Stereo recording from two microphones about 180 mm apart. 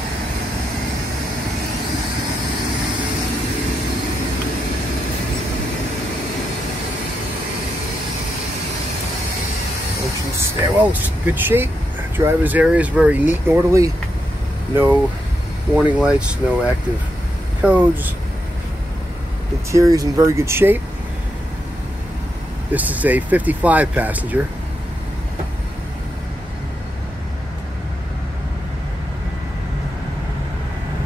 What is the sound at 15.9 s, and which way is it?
Speech, 5° right (ahead or behind).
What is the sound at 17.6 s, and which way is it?
Speech, 10° right (ahead or behind).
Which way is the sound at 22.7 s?
10° right (ahead or behind).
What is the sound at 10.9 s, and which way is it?
Speech, 10° right (ahead or behind).